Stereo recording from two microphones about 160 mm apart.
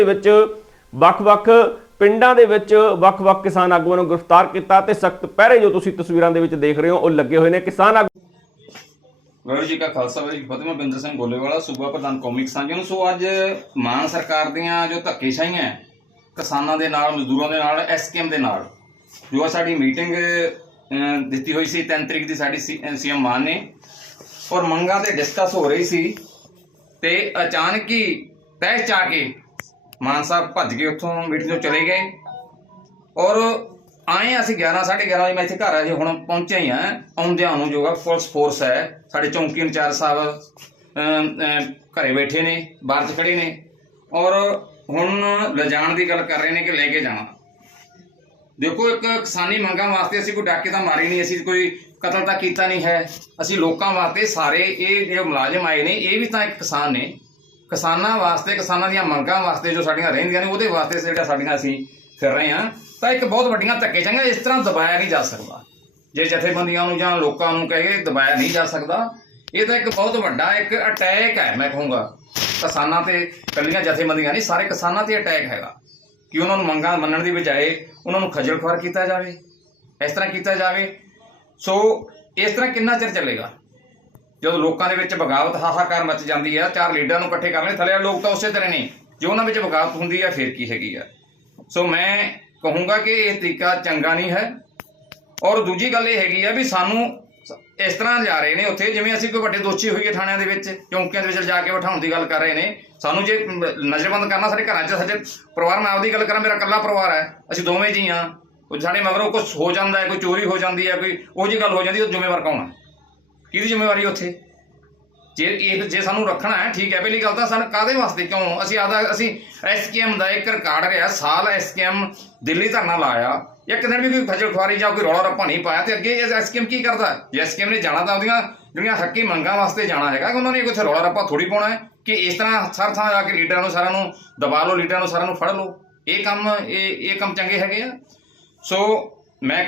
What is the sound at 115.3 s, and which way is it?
A man's voice, 20° right (ahead or behind).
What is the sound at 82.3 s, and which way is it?
Speech, 20° right (ahead or behind).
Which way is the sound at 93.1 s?
20° right (ahead or behind).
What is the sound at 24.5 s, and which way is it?
Speech, 15° right (ahead or behind).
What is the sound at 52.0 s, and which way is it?
Speech, 60° right (ahead or behind).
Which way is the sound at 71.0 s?
20° right (ahead or behind).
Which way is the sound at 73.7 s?
20° right (ahead or behind).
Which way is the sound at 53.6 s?
20° right (ahead or behind).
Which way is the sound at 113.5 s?
25° right (ahead or behind).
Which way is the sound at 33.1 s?
15° right (ahead or behind).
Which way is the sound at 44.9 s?
80° right.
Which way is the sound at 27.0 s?
10° right (ahead or behind).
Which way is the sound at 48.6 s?
70° right (ahead or behind).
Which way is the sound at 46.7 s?
75° right (ahead or behind).